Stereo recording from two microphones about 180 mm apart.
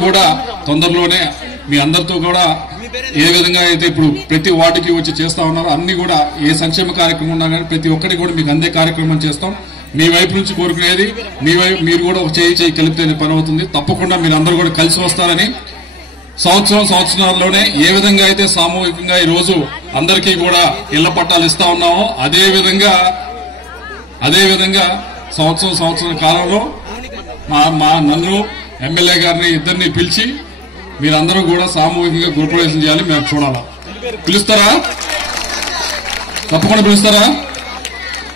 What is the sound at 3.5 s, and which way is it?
A man's voice, 65° right (ahead or behind).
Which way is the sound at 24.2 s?
70° right (ahead or behind).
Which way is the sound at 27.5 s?
35° left (ahead or behind).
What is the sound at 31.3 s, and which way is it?
A man's voice, 70° right (ahead or behind).